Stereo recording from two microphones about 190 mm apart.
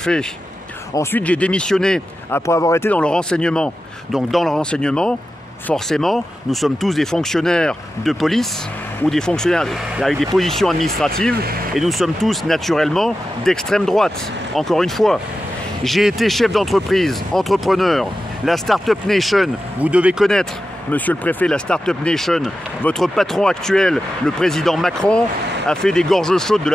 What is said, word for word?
fait. Ensuite, j'ai démissionné après avoir été dans le renseignement. Donc dans le renseignement, forcément, nous sommes tous des fonctionnaires de police ou des fonctionnaires avec des positions administratives et nous sommes tous naturellement d'extrême droite. Encore une fois, j'ai été chef d'entreprise, entrepreneur. La Startup Nation, vous devez connaître, monsieur le préfet, la Startup Nation. Votre patron actuel, le président Macron, a fait des gorges chaudes de la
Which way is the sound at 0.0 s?
5° left (ahead or behind).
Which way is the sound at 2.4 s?
15° left (ahead or behind).